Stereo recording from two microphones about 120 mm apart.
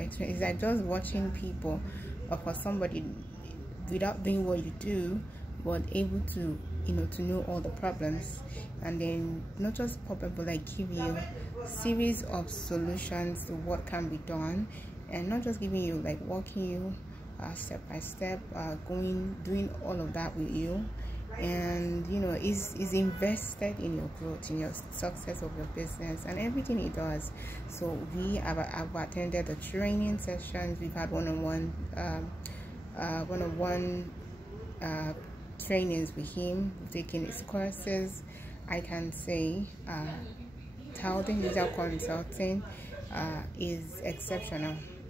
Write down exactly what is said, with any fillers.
It's like just watching people, of course, somebody without doing what you do, but able to, you know, to know all the problems, and then not just problem, but like give you series of solutions to what can be done, and not just giving you, like walking you uh, step by step, uh, going doing all of that with you, and you know, is is invested in your growth, in your success of your business and everything he does. So we have, have attended the training sessions, we've had one-on-one um, uh, one-on-one uh, trainings with him, taking his courses. I can say uh, Talden Digital Consulting uh, is exceptional.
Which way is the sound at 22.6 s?
20° left (ahead or behind).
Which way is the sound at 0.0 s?
15° left (ahead or behind).